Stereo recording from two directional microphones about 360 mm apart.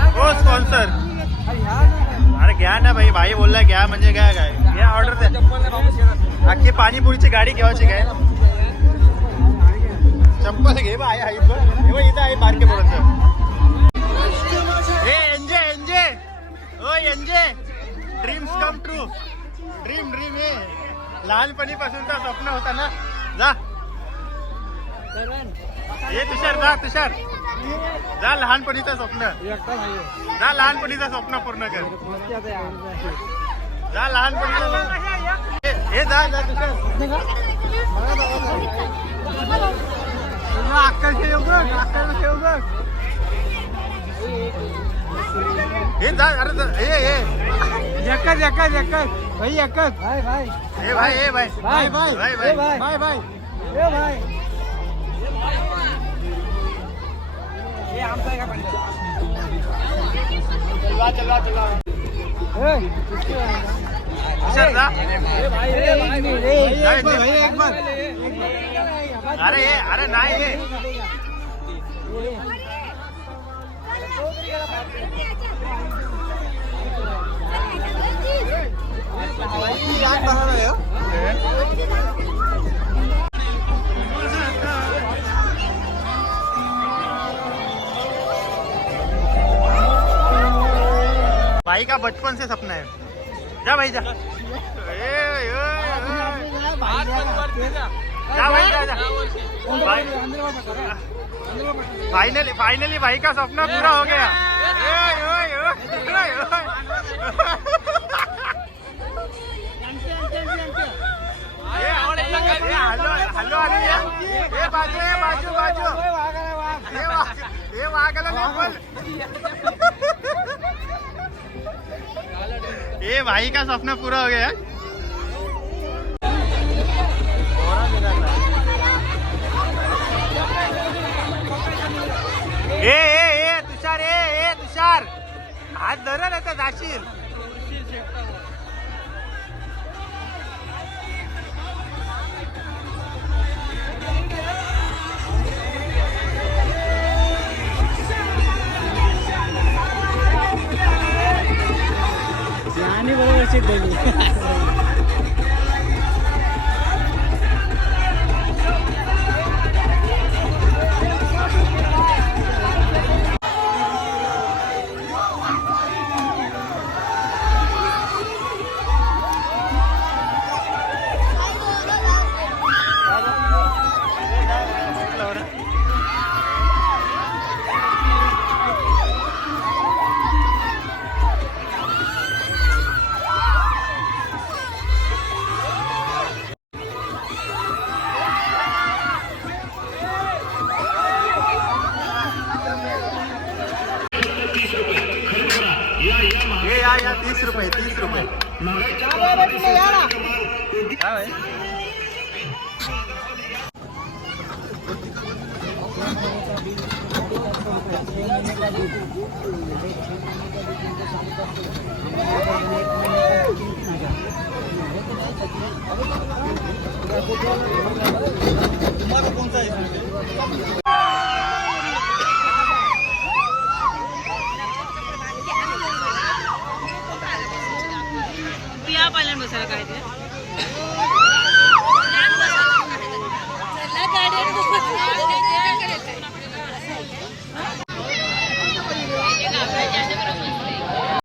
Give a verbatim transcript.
हो स्पॉन्सर. अरे घ्या ना भाई, भाई बोलला घ्या म्हणजे काय काय घ्या, ऑर्डर द्या. अख्खी पाणीपुरीची गाडी घेवायची काय, चप्पल घे बाय. इथं आहे बारके बोलत. हे एनजे एनजे ओ NJ, dreams come true. Dream dream हे लहानपणीपासूनचा स्वप्न होता ना. जा हे तुषार, जा तुषार जा, लहानपणीचं स्वप्न जा, लहानपणीचं स्वप्न पूर्ण कर. जा लहानपणीचं हे जा जा तुषार. अक्कल ठेव बघ, अक्कल ठेव बघ. हे जा. अरे हे हे एकच एकच एकच भाई, एकच भाई भाई. हे भाई हे भाई भाई भाई भाई भाई भाई भाई हे भाई. हे आमचा आहे का पाणी. चलवा चलवा चलवा. हे तुषार जा. हे भाई हे भाई भाई एक बार. अरे हे अरे नाही हे भाई का बचपन से सपना है. जा भाई जा. फाइनली फाइनली भाई का सपना पूरा हो गया. हॅलो हे बाजू हे बाजू बाजू हे वागायला बोल. ये भाई का सपना पूरा हो गया. ए ए ए तुषार ए ए तुषार हात धरल आता जाशील. आणि बरोबर सिद्ध. तीस रुपये तीस रुपये तुम्हारा कौन सा है. पालन बसायला काय ते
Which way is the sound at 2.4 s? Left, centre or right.
Centre.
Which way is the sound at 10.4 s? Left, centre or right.
Centre.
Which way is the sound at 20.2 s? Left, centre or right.
Left.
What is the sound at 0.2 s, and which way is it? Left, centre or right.
Music, centre.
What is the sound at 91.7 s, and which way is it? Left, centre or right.
Speech, centre.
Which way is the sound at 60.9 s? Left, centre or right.
Left.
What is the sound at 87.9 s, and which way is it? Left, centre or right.
Music, left.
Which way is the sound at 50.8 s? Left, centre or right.
Centre.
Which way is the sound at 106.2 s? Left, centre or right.
Centre.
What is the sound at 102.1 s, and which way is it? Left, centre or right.
Speech, centre.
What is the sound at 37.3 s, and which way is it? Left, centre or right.
Vehicle, centre.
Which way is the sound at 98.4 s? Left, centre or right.
Centre.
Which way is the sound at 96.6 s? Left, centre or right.
Centre.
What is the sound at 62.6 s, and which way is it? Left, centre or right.
Speech, centre.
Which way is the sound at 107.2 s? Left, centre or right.
Centre.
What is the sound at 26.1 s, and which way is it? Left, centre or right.
Speech, centre.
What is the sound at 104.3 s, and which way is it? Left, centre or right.
Hubbub, centre.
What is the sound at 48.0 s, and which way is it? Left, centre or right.
A man's voice, centre.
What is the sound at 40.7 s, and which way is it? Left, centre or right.
Speech, centre.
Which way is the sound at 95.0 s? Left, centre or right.
Centre.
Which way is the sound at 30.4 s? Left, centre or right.
Centre.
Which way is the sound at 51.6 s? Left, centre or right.
Centre.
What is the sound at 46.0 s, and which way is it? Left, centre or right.
Speech, centre.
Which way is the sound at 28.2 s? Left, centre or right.
Centre.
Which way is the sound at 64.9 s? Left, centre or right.
Left.